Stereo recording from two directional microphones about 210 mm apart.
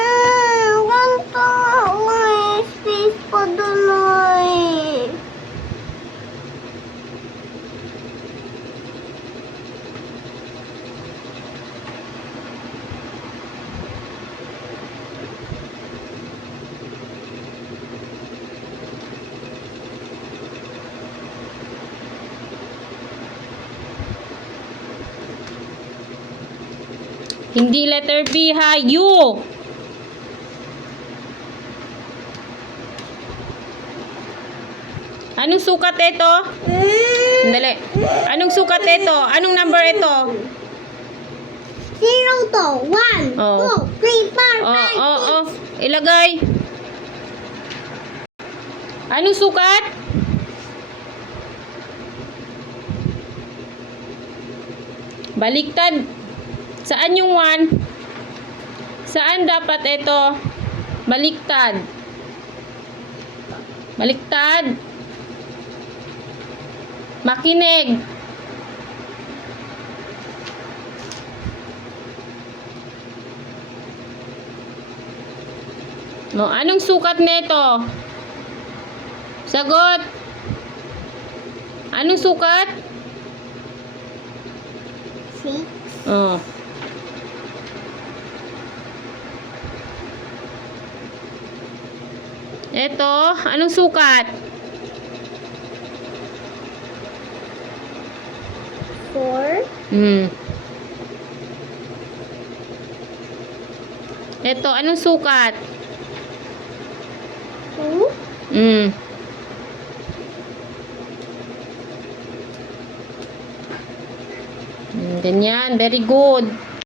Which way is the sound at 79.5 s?
25° right (ahead or behind).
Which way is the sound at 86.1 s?
25° right (ahead or behind).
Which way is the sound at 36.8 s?
20° right (ahead or behind).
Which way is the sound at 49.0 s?
20° right (ahead or behind).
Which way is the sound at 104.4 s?
35° right (ahead or behind).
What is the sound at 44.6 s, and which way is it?
Speech, 70° right (ahead or behind).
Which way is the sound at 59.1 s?
25° right (ahead or behind).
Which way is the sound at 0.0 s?
5° right (ahead or behind).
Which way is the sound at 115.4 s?
15° right (ahead or behind).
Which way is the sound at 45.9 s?
35° right (ahead or behind).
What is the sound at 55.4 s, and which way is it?
A woman's voice, 25° right (ahead or behind).